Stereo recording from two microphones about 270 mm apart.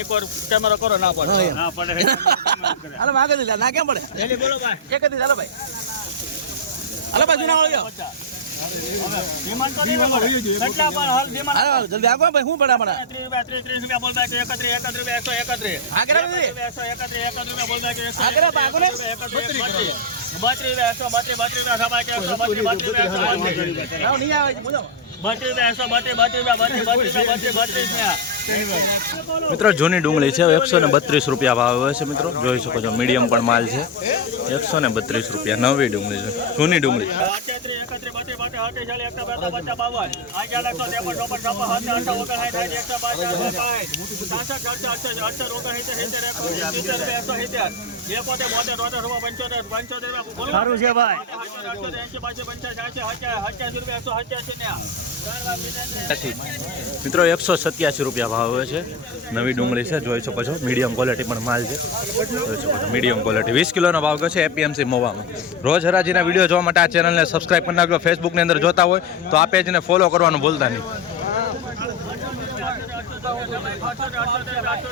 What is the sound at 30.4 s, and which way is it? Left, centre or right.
Speech, left.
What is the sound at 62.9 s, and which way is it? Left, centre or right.
A man's voice, centre.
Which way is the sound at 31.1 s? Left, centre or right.
Centre.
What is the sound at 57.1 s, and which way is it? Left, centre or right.
A man's voice, centre.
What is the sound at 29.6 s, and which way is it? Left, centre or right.
Speech, centre.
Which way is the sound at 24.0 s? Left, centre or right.
Right.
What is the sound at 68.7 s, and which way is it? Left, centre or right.
A man's voice, left.